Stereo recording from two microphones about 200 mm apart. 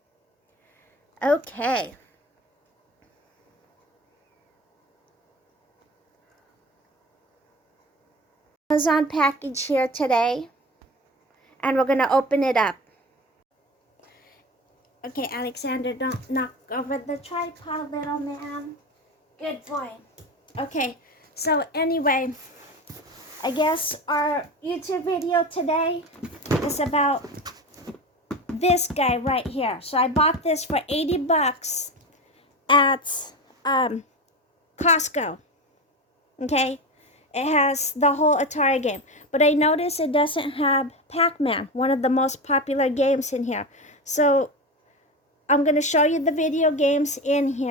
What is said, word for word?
Okay. Amazon package here today, and we're going to open it up. Okay, Alexander, don't knock over the tripod, little man. Good boy. Okay, so anyway, I guess our YouTube video today is about this guy right here. So I bought this for eighty bucks at um, Costco. Okay, it has the whole Atari game, but I noticed it doesn't have Pac-Man, one of the most popular games in here. So I'm going to show you the video games in here.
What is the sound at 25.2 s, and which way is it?
Speech, 25° left (ahead or behind).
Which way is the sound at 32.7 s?
25° left (ahead or behind).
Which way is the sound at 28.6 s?
35° left (ahead or behind).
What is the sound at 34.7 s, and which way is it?
A woman's voice, 35° left (ahead or behind).